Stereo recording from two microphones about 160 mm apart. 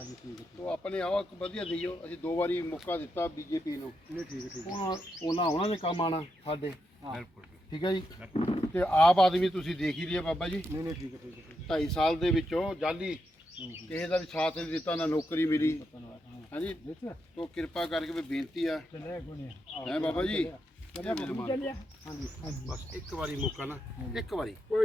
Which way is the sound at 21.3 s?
15° left (ahead or behind).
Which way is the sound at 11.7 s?
5° left (ahead or behind).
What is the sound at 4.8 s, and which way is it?
Speech, 25° left (ahead or behind).